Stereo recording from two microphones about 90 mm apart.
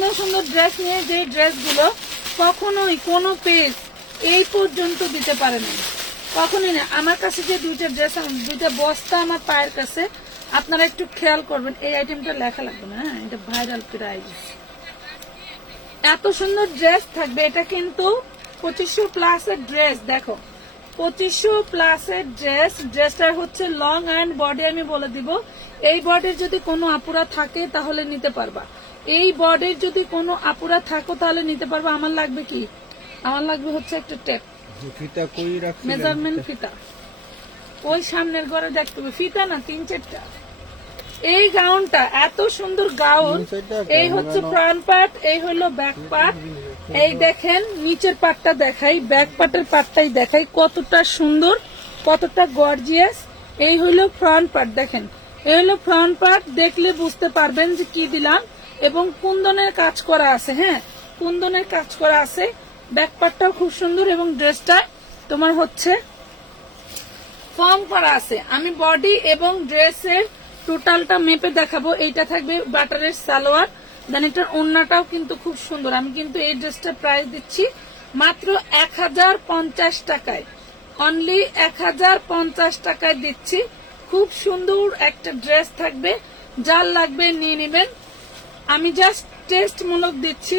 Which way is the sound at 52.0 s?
30° left (ahead or behind).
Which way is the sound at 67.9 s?
35° left (ahead or behind).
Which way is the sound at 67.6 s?
35° left (ahead or behind).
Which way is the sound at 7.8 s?
35° left (ahead or behind).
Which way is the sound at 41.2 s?
35° left (ahead or behind).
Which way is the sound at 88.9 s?
35° left (ahead or behind).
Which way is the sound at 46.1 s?
35° left (ahead or behind).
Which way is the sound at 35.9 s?
40° left (ahead or behind).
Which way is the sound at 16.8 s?
35° left (ahead or behind).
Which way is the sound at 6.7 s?
25° left (ahead or behind).